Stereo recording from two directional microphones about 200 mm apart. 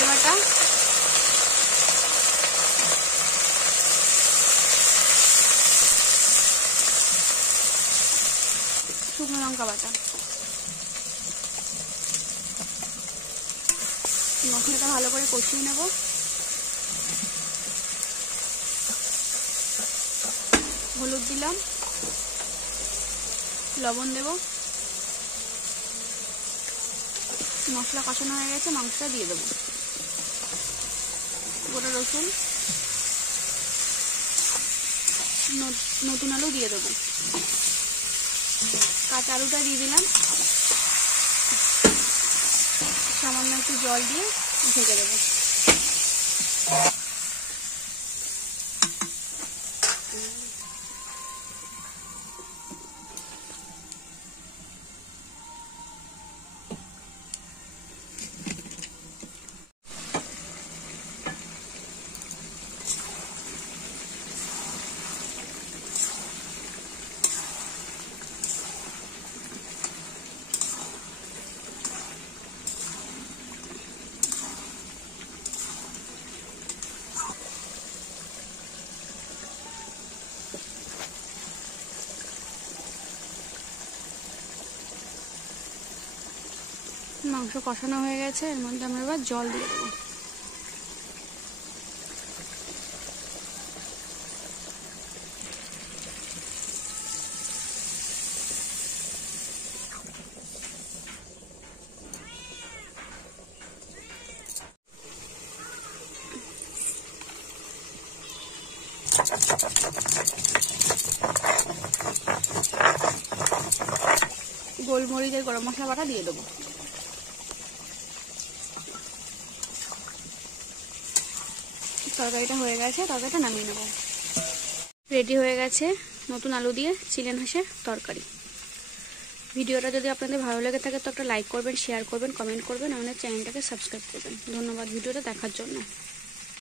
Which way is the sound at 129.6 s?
Centre (ahead or behind).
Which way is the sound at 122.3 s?
20° right (ahead or behind).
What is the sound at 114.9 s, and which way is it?
Speech, 15° right (ahead or behind).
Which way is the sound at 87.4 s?
5° right (ahead or behind).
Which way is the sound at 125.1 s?
Centre (ahead or behind).